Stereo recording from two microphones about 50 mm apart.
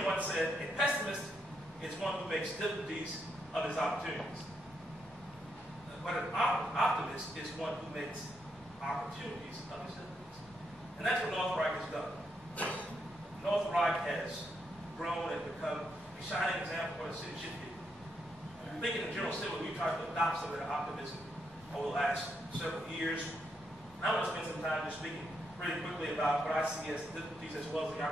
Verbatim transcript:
Once said, a pessimist is one who makes difficulties of his opportunities. But an optimist is one who makes opportunities of his difficulties. And that's what North Reich has done. North Reich has grown and become a shining example of what a city should be. I think in the General Assembly, we tried to adopt some of that optimism over the last several years. I want to spend some time just speaking pretty quickly about what I see as the difficulties as well as the opportunities.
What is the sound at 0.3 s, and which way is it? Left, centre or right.
A man's voice, centre.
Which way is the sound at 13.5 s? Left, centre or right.
Centre.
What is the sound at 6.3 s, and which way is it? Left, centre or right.
A man's voice, centre.